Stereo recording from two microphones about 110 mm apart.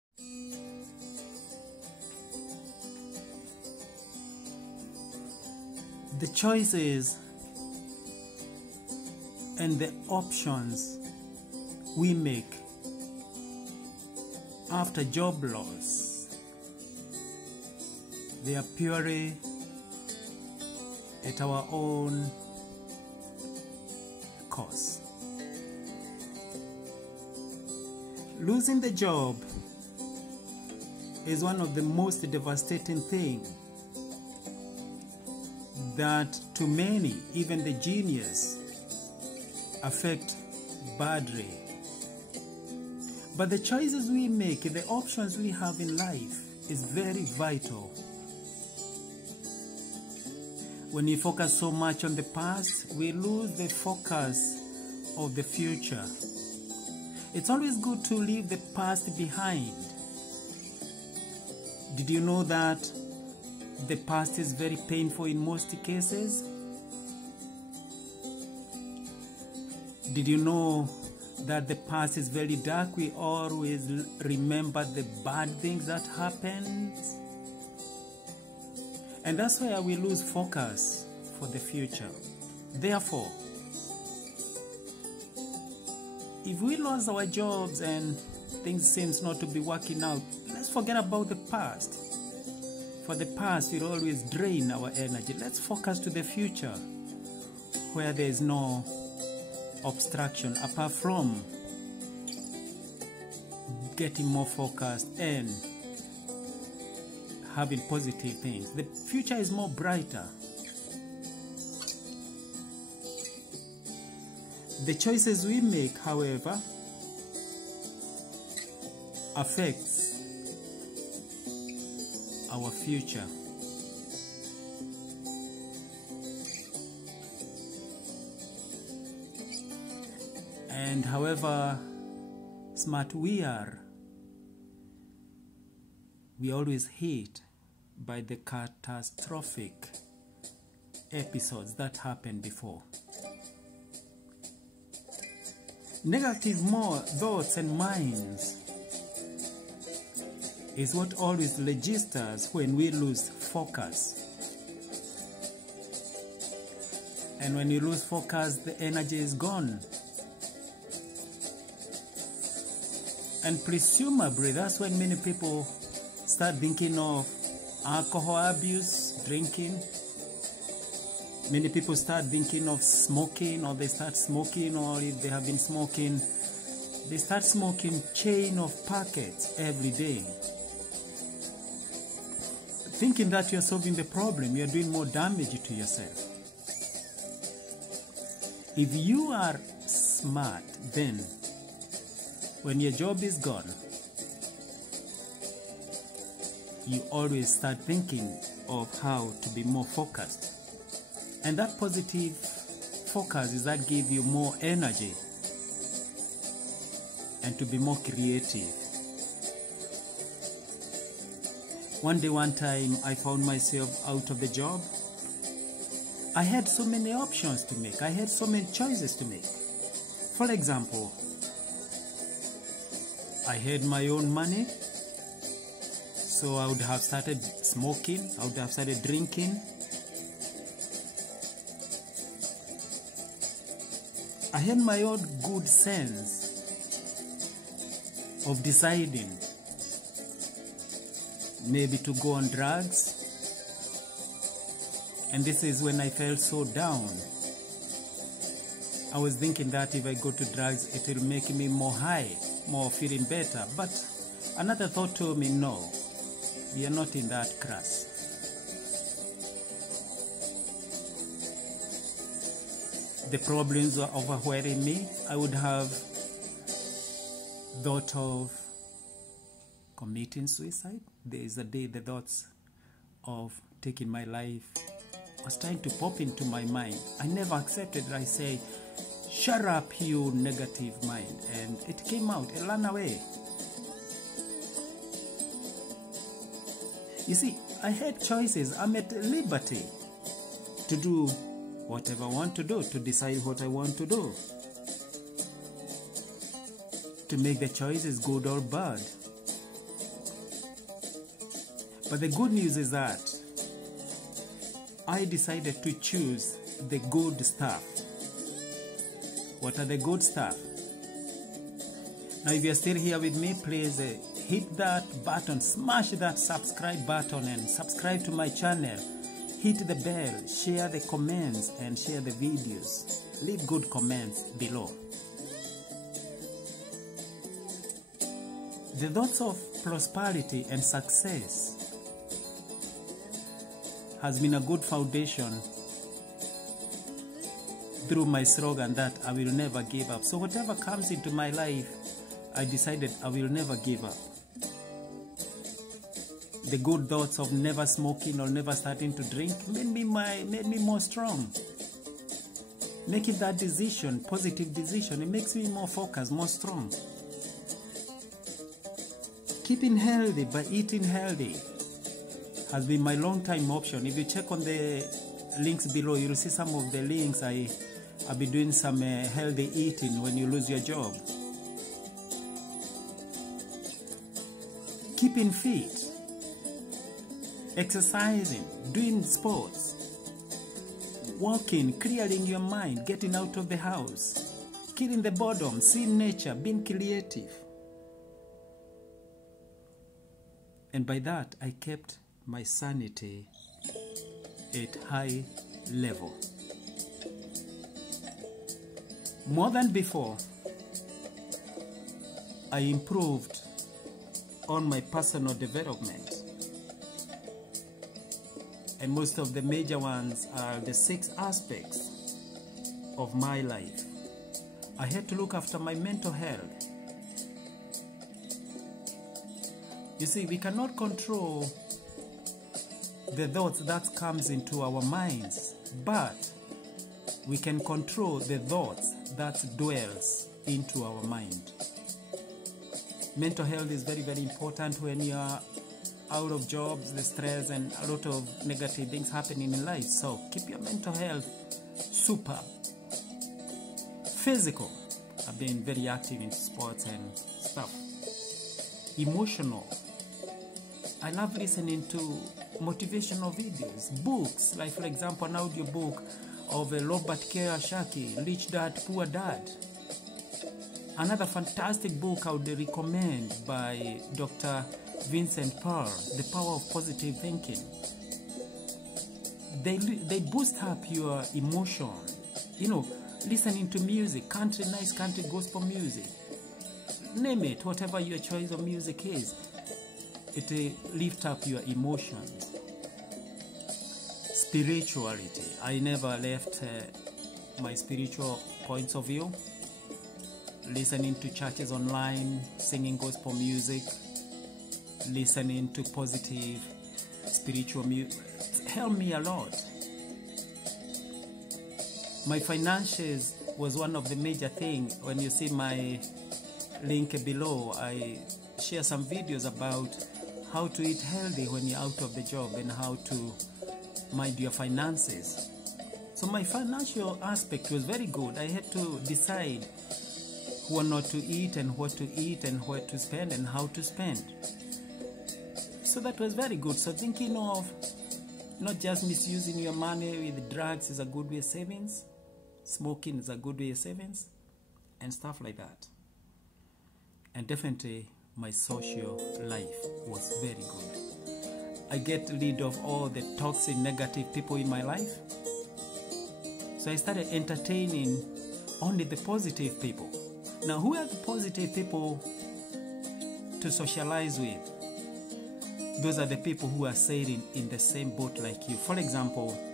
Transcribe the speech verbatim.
The choices and the options we make after job loss, they are purely at our own cost. Losing the job is one of the most devastating things that to many, even the genius, affect badly. But the choices we make, the options we have in life is very vital. When we focus so much on the past, we lose the focus of the future. It's always good to leave the past behind. Did you know that the past is very painful in most cases? Did you know that the past is very dark? We always remember the bad things that happened. And that's why we lose focus for the future. Therefore, if we lost our jobs and things seems not to be working out, let's forget about the past. For the past will always drain our energy. Let's focus to the future, where there is no obstruction apart from getting more focused and having positive things. The future is more brighter. The choices we make, however, affects our future. And however smart we are, we always hit by the catastrophic episodes that happened before. Negative more thoughts and minds is what always registers when we lose focus. And when you lose focus, the energy is gone. And presumably, that's when many people start thinking of alcohol abuse, drinking. Many people start thinking of smoking, or they start smoking, or if they have been smoking, they start smoking chain of packets every day. Thinking that you're solving the problem, you're doing more damage to yourself. If you are smart, then when your job is gone, you always start thinking of how to be more focused. And that positive focus is that give you more energy and to be more creative. One day, one time, I found myself out of the job. I had so many options to make. I had so many choices to make. For example, I had my own money, so I would have started smoking, I would have started drinking. I had my own good sense of deciding maybe to go on drugs, and this is when I felt so down. I was thinking that if I go to drugs, it will make me more high, more feeling better. But another thought told me, no, we are not in that class. The problems were overwhelming me. I would have thought of committing suicide. There is a day the thoughts of taking my life was trying to pop into my mind. I never accepted it. I say, shut up, you negative mind. And it came out, it ran away. You see, I had choices. I'm at liberty to do whatever I want to do, to decide what I want to do, to make the choices good or bad. But the good news is that I decided to choose the good stuff. What are the good stuff? Now, if you're still here with me, please uh, hit that button, smash that subscribe button and subscribe to my channel. Hit the bell, share the comments and share the videos. Leave good comments below. The thoughts of prosperity and success has been a good foundation through my slogan that I will never give up. So whatever comes into my life, I decided I will never give up. The good thoughts of never smoking or never starting to drink made me, my, made me more strong. Making that decision, positive decision, it makes me more focused, more strong. Keeping healthy by eating healthy has been my long time option. If you check on the links below, you'll see some of the links. I, I'll be doing some uh, healthy eating when you lose your job. Keeping fit, exercising, doing sports, walking, clearing your mind, getting out of the house, killing the boredom, seeing nature, being creative. And by that, I kept my sanity at high level. More than before, I improved on my personal development. And most of the major ones are the six aspects of my life. I had to look after my mental health. You see, we cannot control the thoughts that comes into our minds, but we can control the thoughts that dwells into our mind. Mental health is very, very important when you are out of jobs, the stress and a lot of negative things happening in life. So keep your mental health superb. Physical, I've been very active in sports and stuff. Emotional, I love listening to motivational videos, books, like for example an audio book of Robert Kiyosaki, Rich Dad, Poor Dad. Another fantastic book I would recommend by Doctor Vincent Pearl, The Power of Positive Thinking. They, they boost up your emotion. You know, listening to music, country, nice country gospel music. Name it, whatever your choice of music is. It uh, lifts up your emotions. Spirituality. I never left uh, my spiritual points of view. Listening to churches online, singing gospel music, listening to positive spiritual music helped me a lot. My finances was one of the major things. When you see my link below, I share some videos about how to eat healthy when you're out of the job and how to mind your finances. So my financial aspect was very good. I had to decide what not to eat and what to eat and what to spend and how to spend. So that was very good. So thinking of not just misusing your money with drugs is a good way of savings, smoking is a good way of savings, and stuff like that. And definitely my social life was very good. I get rid of all the toxic, negative people in my life. So I started entertaining only the positive people. Now, who are the positive people to socialize with? Those are the people who are sailing in the same boat like you. For example,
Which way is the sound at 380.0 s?
35° right (ahead or behind).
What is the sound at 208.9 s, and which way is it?
Music, 40° right (ahead or behind).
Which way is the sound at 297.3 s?
15° left (ahead or behind).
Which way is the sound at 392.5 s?
35° left (ahead or behind).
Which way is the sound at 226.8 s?
15° left (ahead or behind).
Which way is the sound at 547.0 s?
10° left (ahead or behind).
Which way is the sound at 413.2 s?
35° left (ahead or behind).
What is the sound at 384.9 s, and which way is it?
Speech, 15° left (ahead or behind).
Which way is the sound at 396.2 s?
35° left (ahead or behind).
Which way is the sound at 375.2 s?
20° left (ahead or behind).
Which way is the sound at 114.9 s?
30° left (ahead or behind).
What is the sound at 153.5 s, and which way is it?
Speech, 20° left (ahead or behind).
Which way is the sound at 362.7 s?
20° left (ahead or behind).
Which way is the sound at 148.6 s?
45° right (ahead or behind).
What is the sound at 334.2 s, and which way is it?
Speech, 15° left (ahead or behind).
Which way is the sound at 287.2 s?
20° left (ahead or behind).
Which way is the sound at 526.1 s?
15° left (ahead or behind).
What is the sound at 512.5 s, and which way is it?
Speech, 20° left (ahead or behind).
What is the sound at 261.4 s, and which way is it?
Music, 35° right (ahead or behind).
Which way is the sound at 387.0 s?
35° left (ahead or behind).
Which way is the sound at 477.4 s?
10° left (ahead or behind).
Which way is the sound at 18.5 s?
15° left (ahead or behind).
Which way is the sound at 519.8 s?
45° right (ahead or behind).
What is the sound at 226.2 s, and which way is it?
Music, 25° left (ahead or behind).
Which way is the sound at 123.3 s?
40° right (ahead or behind).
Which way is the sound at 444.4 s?
20° left (ahead or behind).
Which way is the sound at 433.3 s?
25° left (ahead or behind).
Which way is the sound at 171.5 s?
30° left (ahead or behind).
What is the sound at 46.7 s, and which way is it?
Speech, 20° left (ahead or behind).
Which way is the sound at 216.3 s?
15° left (ahead or behind).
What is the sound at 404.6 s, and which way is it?
Speech, 35° left (ahead or behind).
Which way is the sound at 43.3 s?
20° left (ahead or behind).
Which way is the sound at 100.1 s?
15° left (ahead or behind).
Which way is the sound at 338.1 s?
20° left (ahead or behind).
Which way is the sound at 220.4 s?
30° left (ahead or behind).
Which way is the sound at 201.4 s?
20° left (ahead or behind).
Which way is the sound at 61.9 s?
20° left (ahead or behind).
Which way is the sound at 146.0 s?
30° left (ahead or behind).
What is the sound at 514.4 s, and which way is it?
Speech, 15° left (ahead or behind).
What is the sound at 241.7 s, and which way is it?
Speech, 25° left (ahead or behind).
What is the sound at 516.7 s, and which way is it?
Speech, 15° left (ahead or behind).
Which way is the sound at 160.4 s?
40° right (ahead or behind).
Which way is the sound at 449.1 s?
15° left (ahead or behind).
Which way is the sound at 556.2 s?
5° left (ahead or behind).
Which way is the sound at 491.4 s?
10° left (ahead or behind).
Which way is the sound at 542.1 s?
20° left (ahead or behind).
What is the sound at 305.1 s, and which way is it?
Speech, 25° left (ahead or behind).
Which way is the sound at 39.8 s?
20° left (ahead or behind).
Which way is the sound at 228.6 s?
35° left (ahead or behind).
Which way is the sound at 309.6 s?
15° left (ahead or behind).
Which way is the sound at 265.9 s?
45° right (ahead or behind).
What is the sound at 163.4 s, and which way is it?
Speech, 20° left (ahead or behind).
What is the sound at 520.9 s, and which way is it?
Speech, 10° left (ahead or behind).